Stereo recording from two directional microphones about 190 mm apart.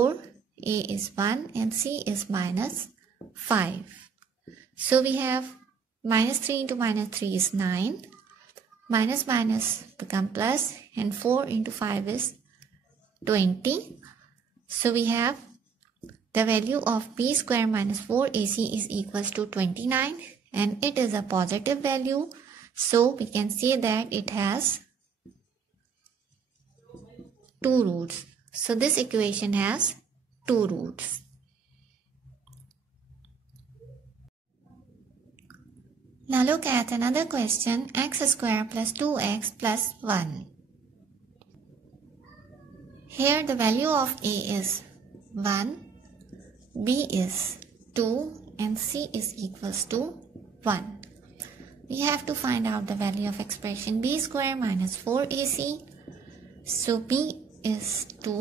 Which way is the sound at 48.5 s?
15° right (ahead or behind).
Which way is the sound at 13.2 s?
15° right (ahead or behind).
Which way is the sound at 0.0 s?
15° right (ahead or behind).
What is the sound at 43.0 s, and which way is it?
A woman's voice, 10° right (ahead or behind).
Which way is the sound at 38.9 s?
10° right (ahead or behind).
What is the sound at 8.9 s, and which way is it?
A woman's voice, 15° right (ahead or behind).